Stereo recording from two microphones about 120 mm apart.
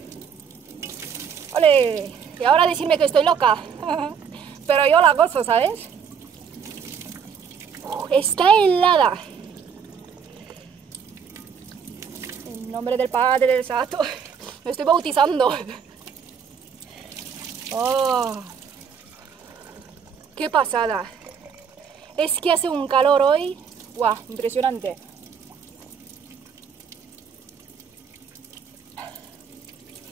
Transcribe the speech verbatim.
¡Ole! Y ahora decirme que estoy loca. Pero yo la gozo, ¿sabes? Uf, está helada. En nombre del Padre, del Santo. Me estoy bautizando. ¡Oh! ¡Qué pasada! Es que hace un calor hoy. ¡Guau! Impresionante.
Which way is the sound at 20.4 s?
40° right (ahead or behind).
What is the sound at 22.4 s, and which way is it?
A woman's voice, 45° right (ahead or behind).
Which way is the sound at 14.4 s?
40° right (ahead or behind).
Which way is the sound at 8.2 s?
45° right (ahead or behind).